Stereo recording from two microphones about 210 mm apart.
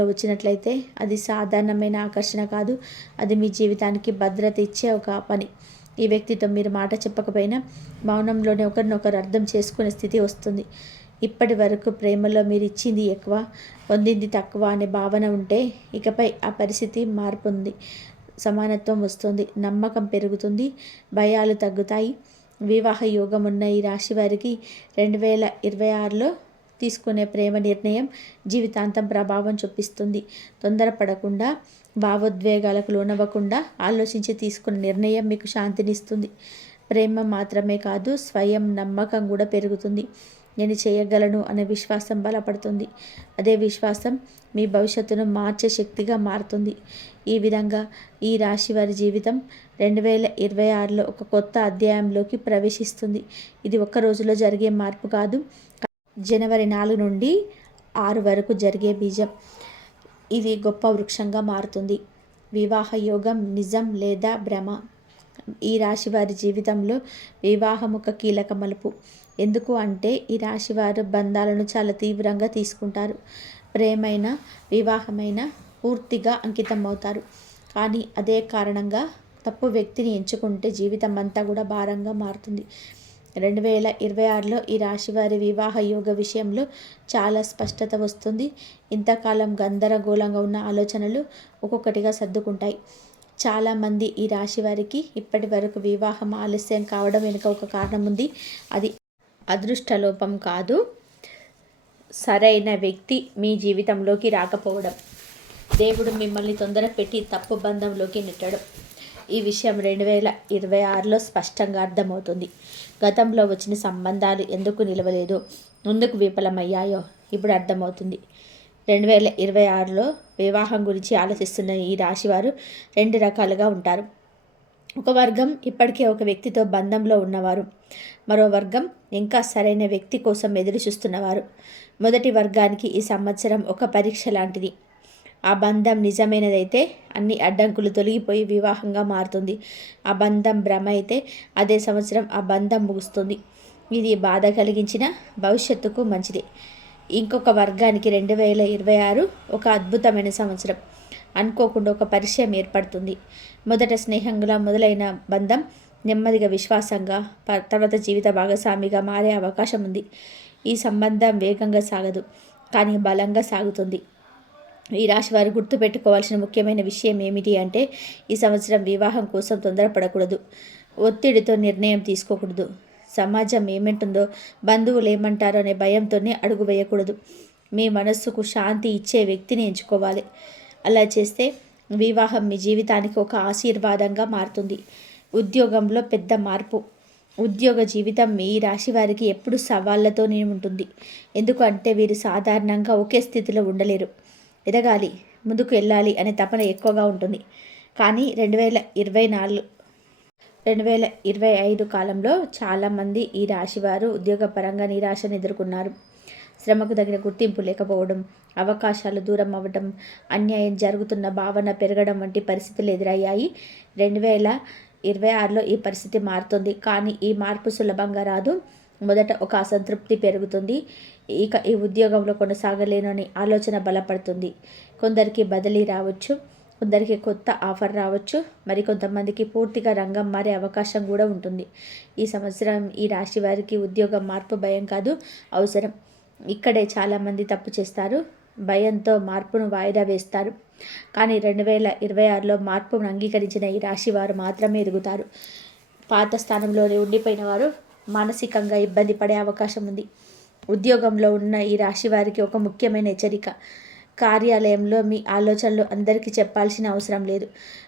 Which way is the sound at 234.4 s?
15° right (ahead or behind).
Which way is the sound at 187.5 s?
15° right (ahead or behind).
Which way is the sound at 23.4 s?
15° right (ahead or behind).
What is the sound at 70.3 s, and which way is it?
Speech, 15° right (ahead or behind).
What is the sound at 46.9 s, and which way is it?
A woman's voice, 15° right (ahead or behind).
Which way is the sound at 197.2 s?
85° right.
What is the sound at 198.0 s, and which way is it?
A woman's voice, 15° right (ahead or behind).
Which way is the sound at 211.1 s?
15° right (ahead or behind).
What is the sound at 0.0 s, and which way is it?
A woman's voice, 15° right (ahead or behind).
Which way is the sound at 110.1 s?
60° right (ahead or behind).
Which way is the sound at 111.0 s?
10° right (ahead or behind).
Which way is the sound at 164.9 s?
15° right (ahead or behind).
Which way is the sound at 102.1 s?
10° right (ahead or behind).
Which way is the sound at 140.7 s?
15° right (ahead or behind).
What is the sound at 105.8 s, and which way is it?
Speech, 25° right (ahead or behind).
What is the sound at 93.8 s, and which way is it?
A woman's voice, 15° right (ahead or behind).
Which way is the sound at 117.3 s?
15° right (ahead or behind).